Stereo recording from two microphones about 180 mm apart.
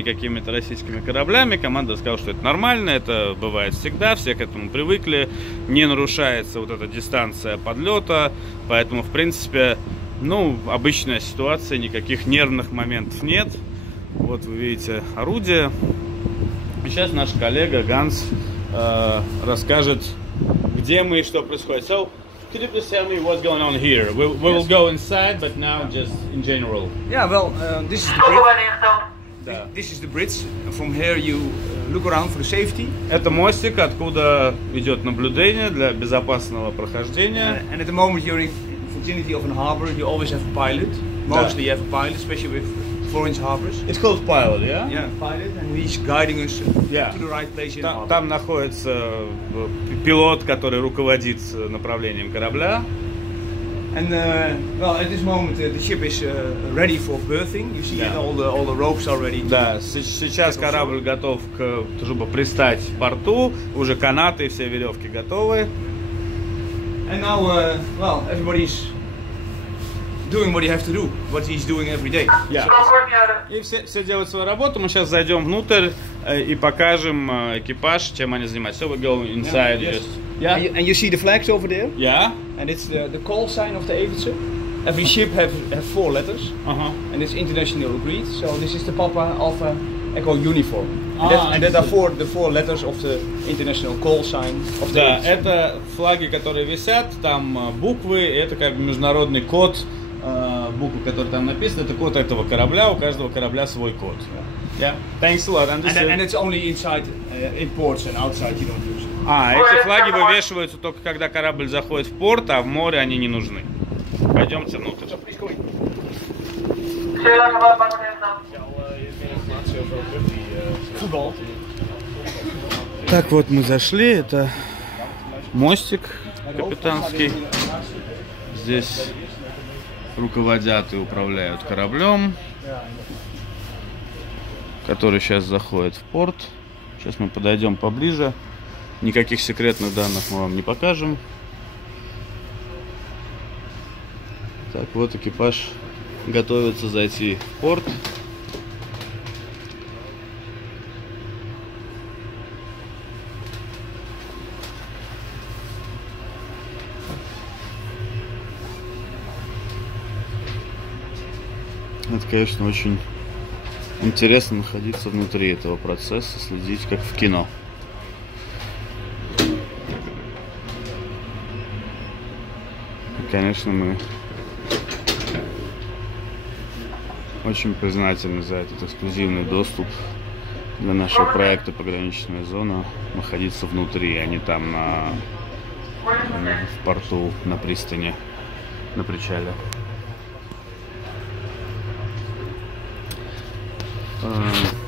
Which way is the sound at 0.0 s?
5° left (ahead or behind).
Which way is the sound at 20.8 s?
40° right (ahead or behind).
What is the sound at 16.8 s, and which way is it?
Speech, 10° right (ahead or behind).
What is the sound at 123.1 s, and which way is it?
Speech, 55° right (ahead or behind).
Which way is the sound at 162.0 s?
60° left (ahead or behind).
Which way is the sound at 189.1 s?
15° right (ahead or behind).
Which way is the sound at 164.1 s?
60° left (ahead or behind).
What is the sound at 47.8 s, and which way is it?
A man's voice, 25° right (ahead or behind).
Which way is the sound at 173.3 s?
65° left (ahead or behind).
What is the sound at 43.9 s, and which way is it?
A man's voice, 20° right (ahead or behind).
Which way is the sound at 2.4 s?
5° right (ahead or behind).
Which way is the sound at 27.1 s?
15° left (ahead or behind).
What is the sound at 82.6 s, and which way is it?
Speech, 40° left (ahead or behind).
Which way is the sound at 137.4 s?
30° left (ahead or behind).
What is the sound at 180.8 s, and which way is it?
Speech, 55° left (ahead or behind).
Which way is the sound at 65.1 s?
15° right (ahead or behind).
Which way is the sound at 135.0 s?
75° left (ahead or behind).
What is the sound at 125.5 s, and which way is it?
Speech, 40° right (ahead or behind).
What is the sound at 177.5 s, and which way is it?
Speech, 65° left (ahead or behind).